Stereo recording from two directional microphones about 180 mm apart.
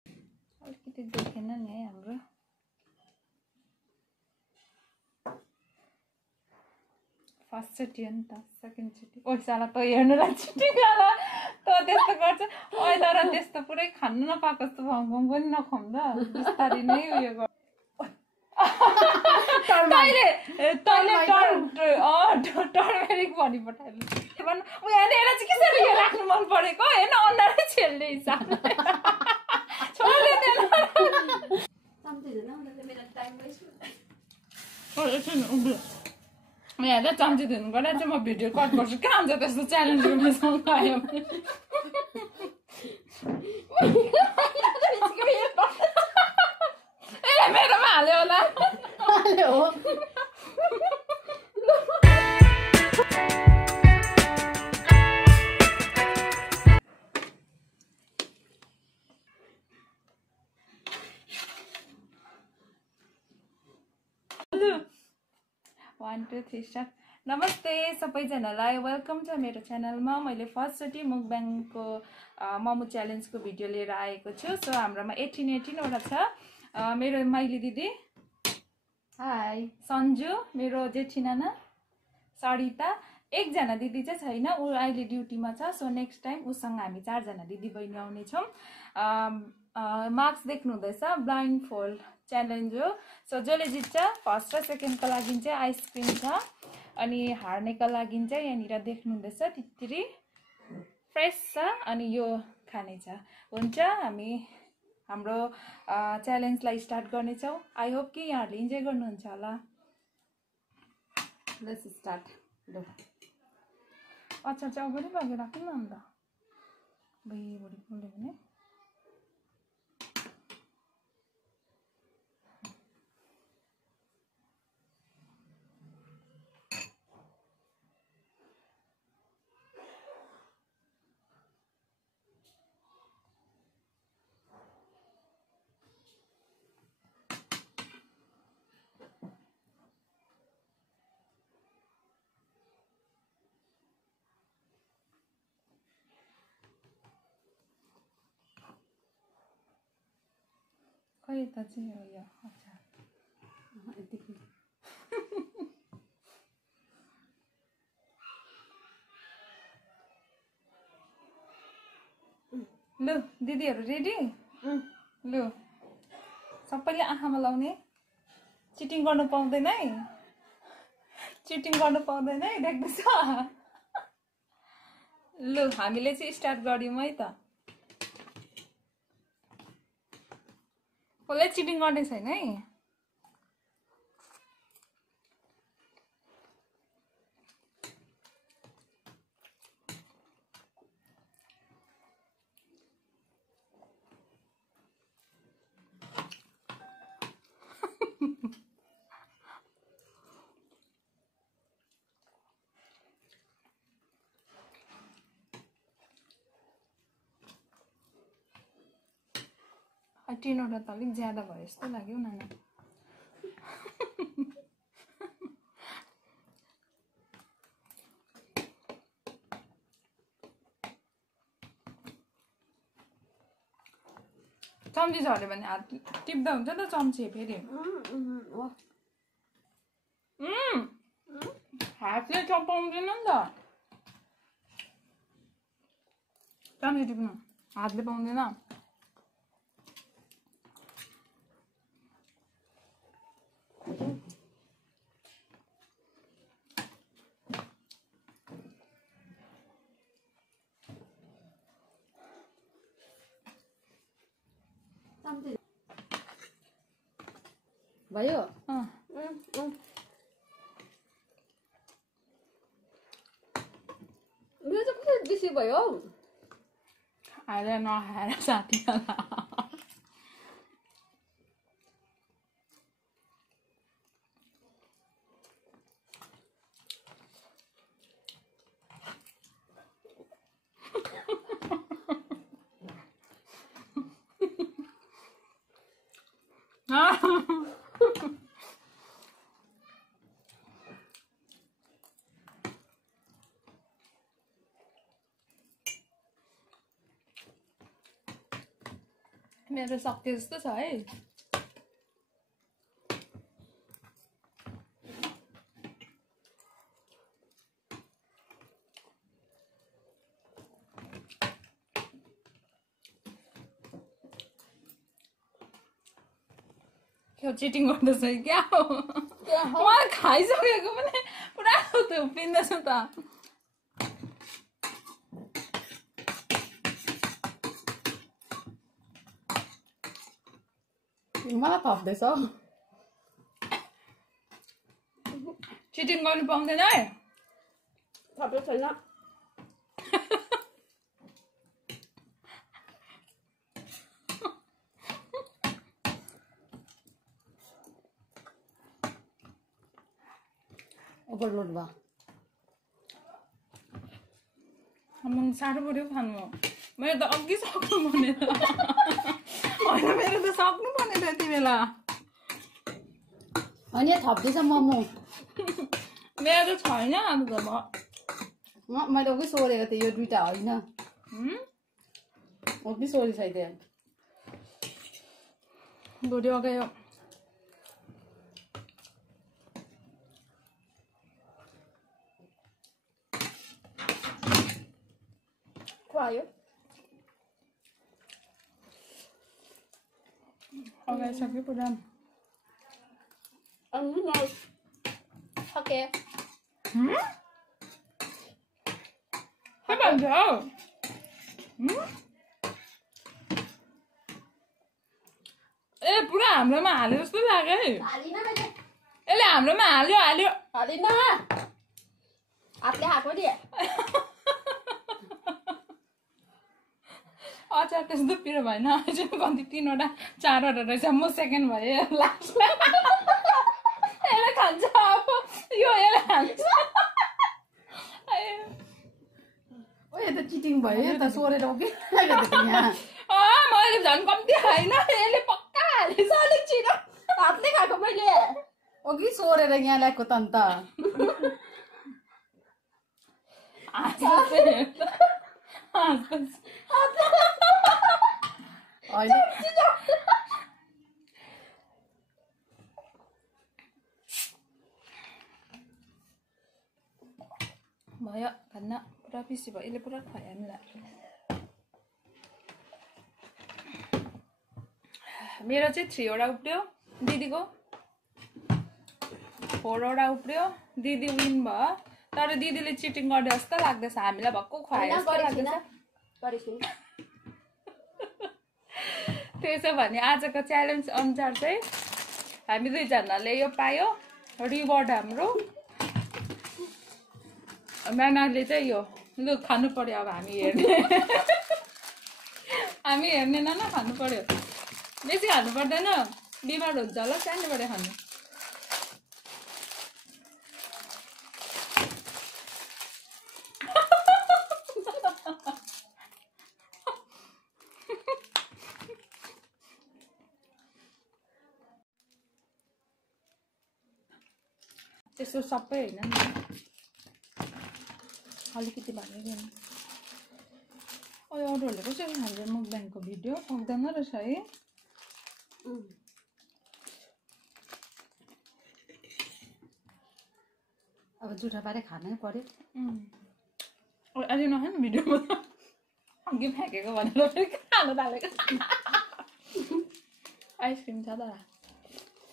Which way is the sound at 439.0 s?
20° right (ahead or behind).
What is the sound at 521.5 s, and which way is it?
Speech, 5° left (ahead or behind).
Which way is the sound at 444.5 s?
Centre (ahead or behind).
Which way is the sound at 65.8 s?
5° left (ahead or behind).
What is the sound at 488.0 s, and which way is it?
A woman's voice, centre (ahead or behind).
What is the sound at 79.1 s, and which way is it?
A woman's voice, 15° right (ahead or behind).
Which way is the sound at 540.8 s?
5° left (ahead or behind).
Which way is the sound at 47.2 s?
5° left (ahead or behind).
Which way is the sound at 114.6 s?
10° left (ahead or behind).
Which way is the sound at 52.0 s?
Centre (ahead or behind).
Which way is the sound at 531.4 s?
15° right (ahead or behind).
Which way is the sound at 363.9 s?
20° right (ahead or behind).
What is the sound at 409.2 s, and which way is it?
A woman's voice, centre (ahead or behind).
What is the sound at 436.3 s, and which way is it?
A child's voice, 25° left (ahead or behind).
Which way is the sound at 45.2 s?
30° left (ahead or behind).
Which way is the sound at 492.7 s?
Centre (ahead or behind).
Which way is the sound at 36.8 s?
Centre (ahead or behind).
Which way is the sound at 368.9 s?
20° right (ahead or behind).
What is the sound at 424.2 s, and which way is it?
Giggle, 10° left (ahead or behind).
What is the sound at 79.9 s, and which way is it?
A woman's voice, 5° left (ahead or behind).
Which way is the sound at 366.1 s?
Centre (ahead or behind).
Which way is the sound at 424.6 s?
10° left (ahead or behind).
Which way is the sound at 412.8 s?
20° left (ahead or behind).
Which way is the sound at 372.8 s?
20° right (ahead or behind).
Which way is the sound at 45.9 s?
10° left (ahead or behind).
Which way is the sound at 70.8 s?
5° left (ahead or behind).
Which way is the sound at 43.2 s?
20° left (ahead or behind).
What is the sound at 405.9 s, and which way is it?
A woman's voice, centre (ahead or behind).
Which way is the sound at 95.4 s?
Centre (ahead or behind).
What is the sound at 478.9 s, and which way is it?
A woman's voice, 5° left (ahead or behind).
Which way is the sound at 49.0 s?
20° right (ahead or behind).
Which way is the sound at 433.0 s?
Centre (ahead or behind).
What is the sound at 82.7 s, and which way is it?
A woman's voice, centre (ahead or behind).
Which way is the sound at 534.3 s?
5° left (ahead or behind).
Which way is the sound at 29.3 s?
Centre (ahead or behind).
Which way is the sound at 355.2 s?
Centre (ahead or behind).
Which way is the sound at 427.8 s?
Centre (ahead or behind).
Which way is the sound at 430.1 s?
20° right (ahead or behind).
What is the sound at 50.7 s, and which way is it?
Laughter, 5° left (ahead or behind).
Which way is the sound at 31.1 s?
10° right (ahead or behind).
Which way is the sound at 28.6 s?
5° left (ahead or behind).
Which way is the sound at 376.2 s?
5° left (ahead or behind).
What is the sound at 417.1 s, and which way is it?
A woman's voice, 5° left (ahead or behind).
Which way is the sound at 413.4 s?
Centre (ahead or behind).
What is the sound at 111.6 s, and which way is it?
Speech, 15° right (ahead or behind).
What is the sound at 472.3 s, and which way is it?
A woman's voice, centre (ahead or behind).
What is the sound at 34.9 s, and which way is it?
Speech, centre (ahead or behind).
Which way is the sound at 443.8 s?
5° left (ahead or behind).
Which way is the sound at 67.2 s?
5° left (ahead or behind).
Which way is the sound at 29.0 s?
20° right (ahead or behind).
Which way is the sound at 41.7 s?
5° left (ahead or behind).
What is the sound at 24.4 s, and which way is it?
A woman's voice, 5° left (ahead or behind).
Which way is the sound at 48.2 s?
Centre (ahead or behind).